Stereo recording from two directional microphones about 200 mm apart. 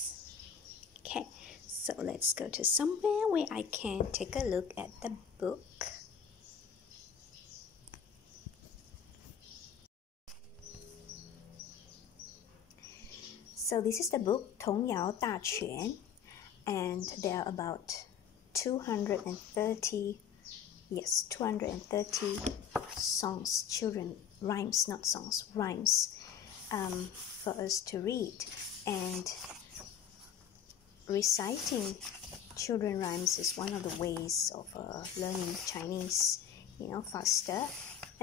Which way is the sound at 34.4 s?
25° left (ahead or behind).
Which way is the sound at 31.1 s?
15° left (ahead or behind).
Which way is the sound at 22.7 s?
Centre (ahead or behind).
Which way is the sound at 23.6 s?
15° left (ahead or behind).